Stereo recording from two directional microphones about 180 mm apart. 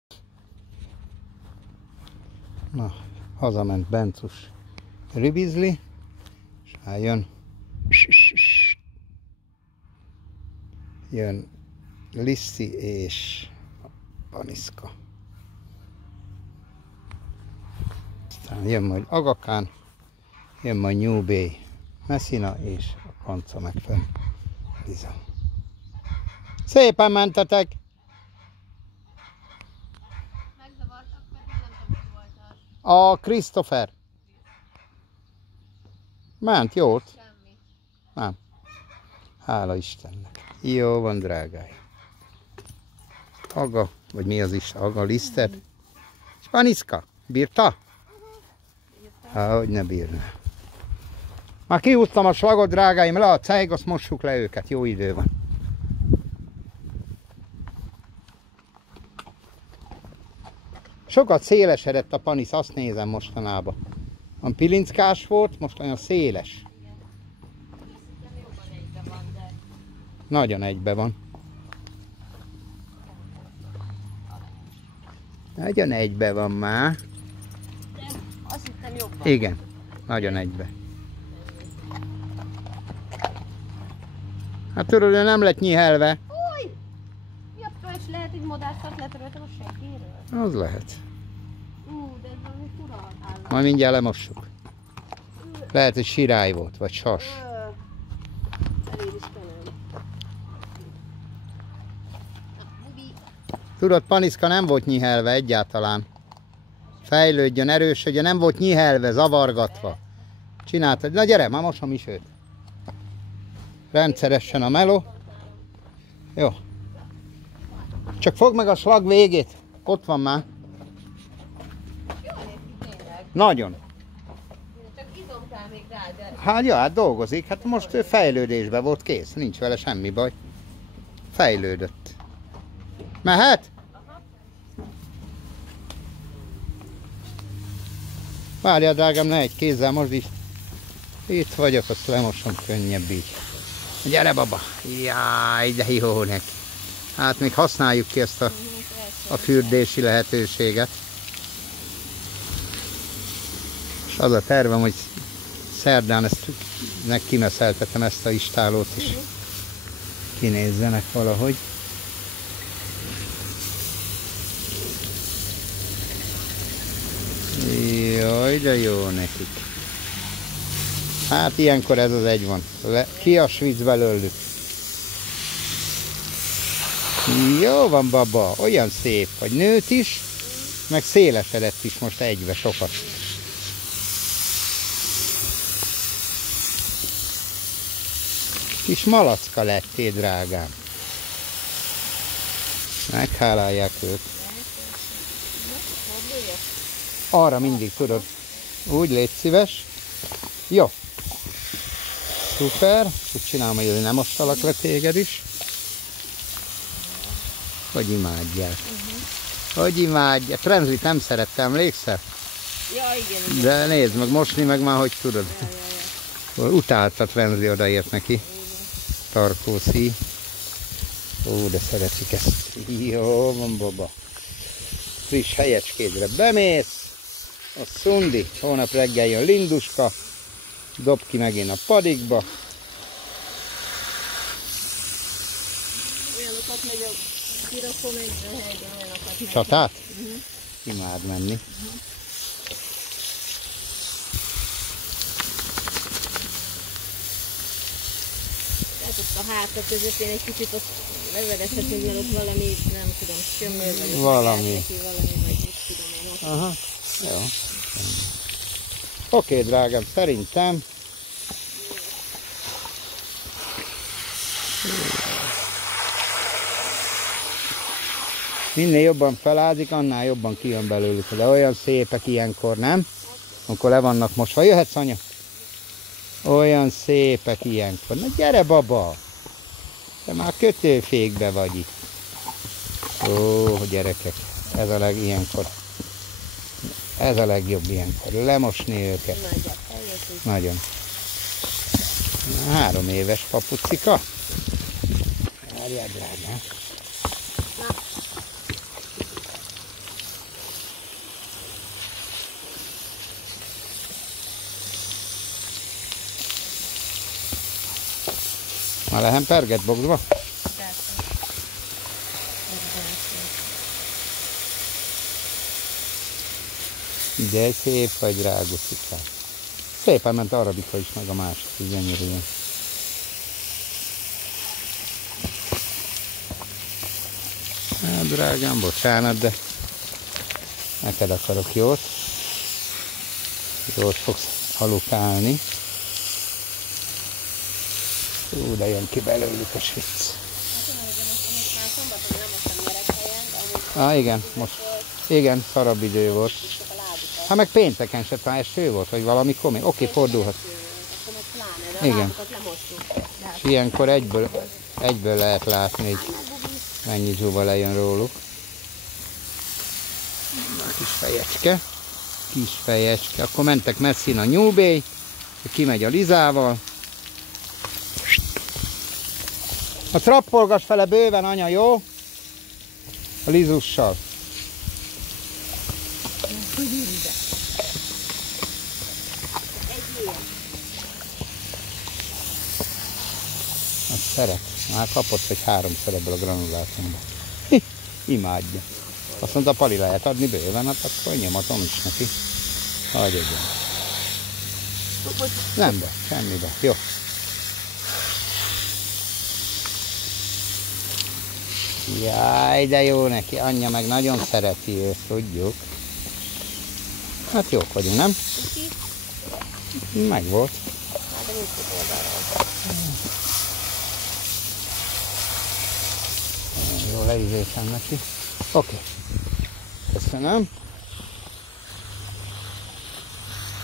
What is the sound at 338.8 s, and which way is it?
Speech, 50° left (ahead or behind).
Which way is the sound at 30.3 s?
65° left (ahead or behind).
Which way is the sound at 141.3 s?
35° left (ahead or behind).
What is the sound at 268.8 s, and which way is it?
Speech, 45° left (ahead or behind).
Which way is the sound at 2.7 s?
30° left (ahead or behind).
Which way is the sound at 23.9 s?
60° left (ahead or behind).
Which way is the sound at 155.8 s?
30° left (ahead or behind).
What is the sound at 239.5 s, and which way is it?
Speech, 35° left (ahead or behind).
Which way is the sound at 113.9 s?
30° left (ahead or behind).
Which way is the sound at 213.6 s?
25° left (ahead or behind).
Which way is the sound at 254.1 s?
40° left (ahead or behind).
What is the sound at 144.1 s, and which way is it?
Speech, 35° left (ahead or behind).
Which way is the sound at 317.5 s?
40° left (ahead or behind).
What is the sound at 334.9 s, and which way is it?
Speech, 35° left (ahead or behind).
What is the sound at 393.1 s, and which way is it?
Speech, 30° left (ahead or behind).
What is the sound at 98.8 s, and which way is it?
Clip-clop, 15° left (ahead or behind).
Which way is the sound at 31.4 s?
65° left (ahead or behind).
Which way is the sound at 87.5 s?
10° left (ahead or behind).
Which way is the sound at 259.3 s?
45° left (ahead or behind).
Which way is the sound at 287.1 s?
35° left (ahead or behind).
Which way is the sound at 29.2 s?
65° left (ahead or behind).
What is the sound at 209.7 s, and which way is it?
Speech, 20° left (ahead or behind).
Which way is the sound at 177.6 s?
35° left (ahead or behind).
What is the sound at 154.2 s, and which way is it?
Speech, 15° left (ahead or behind).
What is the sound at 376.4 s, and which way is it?
Music, 30° left (ahead or behind).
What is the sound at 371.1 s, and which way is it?
Speech, 45° left (ahead or behind).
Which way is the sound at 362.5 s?
25° left (ahead or behind).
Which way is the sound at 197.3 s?
40° left (ahead or behind).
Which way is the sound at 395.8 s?
55° left (ahead or behind).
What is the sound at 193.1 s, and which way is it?
Speech, 35° left (ahead or behind).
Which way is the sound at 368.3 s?
45° left (ahead or behind).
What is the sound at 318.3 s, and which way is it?
Speech, 25° left (ahead or behind).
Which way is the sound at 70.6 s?
30° left (ahead or behind).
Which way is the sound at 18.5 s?
20° left (ahead or behind).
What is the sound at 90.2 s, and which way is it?
Speech, 25° left (ahead or behind).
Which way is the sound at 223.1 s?
45° left (ahead or behind).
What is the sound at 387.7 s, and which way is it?
Speech, 35° left (ahead or behind).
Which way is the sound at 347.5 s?
50° left (ahead or behind).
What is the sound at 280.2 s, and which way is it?
Speech, 35° left (ahead or behind).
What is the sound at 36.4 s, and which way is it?
Speech, 25° left (ahead or behind).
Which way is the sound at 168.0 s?
35° left (ahead or behind).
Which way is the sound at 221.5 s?
35° left (ahead or behind).